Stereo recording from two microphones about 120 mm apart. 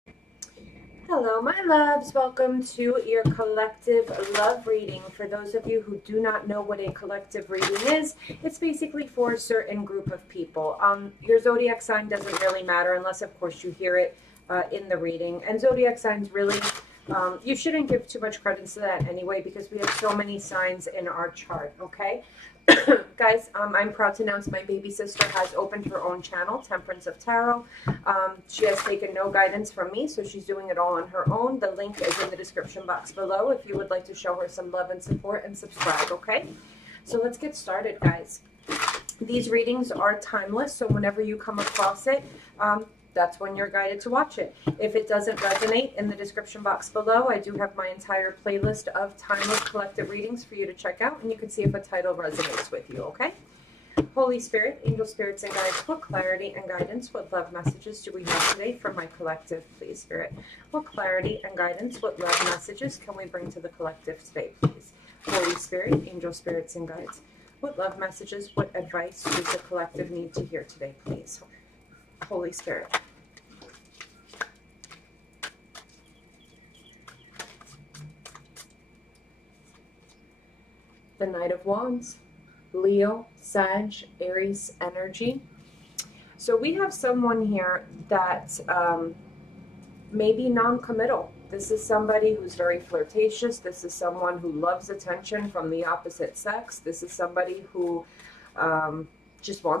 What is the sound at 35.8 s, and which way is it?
Speech, 15° left (ahead or behind).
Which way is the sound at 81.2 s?
30° left (ahead or behind).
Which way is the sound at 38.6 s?
15° left (ahead or behind).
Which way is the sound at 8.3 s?
25° left (ahead or behind).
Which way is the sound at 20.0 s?
20° left (ahead or behind).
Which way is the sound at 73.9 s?
15° left (ahead or behind).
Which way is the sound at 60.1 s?
20° left (ahead or behind).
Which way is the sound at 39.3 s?
25° left (ahead or behind).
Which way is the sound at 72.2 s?
20° left (ahead or behind).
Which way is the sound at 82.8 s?
30° left (ahead or behind).